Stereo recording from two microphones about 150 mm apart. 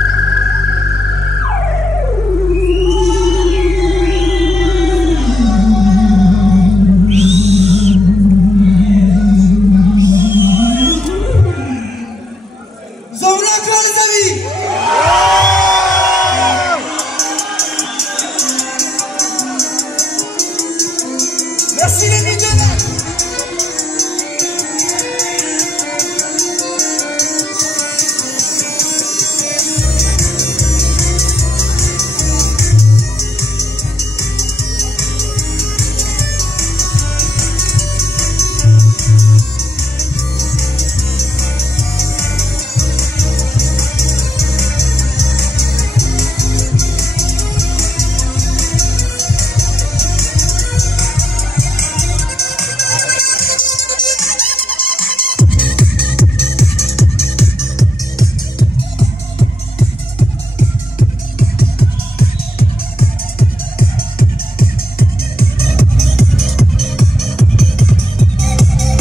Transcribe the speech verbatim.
Merci les millionnaires.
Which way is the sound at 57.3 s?
15° left (ahead or behind).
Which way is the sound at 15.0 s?
Centre (ahead or behind).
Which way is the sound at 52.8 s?
90° left.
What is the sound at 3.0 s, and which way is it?
Music, centre (ahead or behind).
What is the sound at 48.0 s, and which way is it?
Music, 90° left.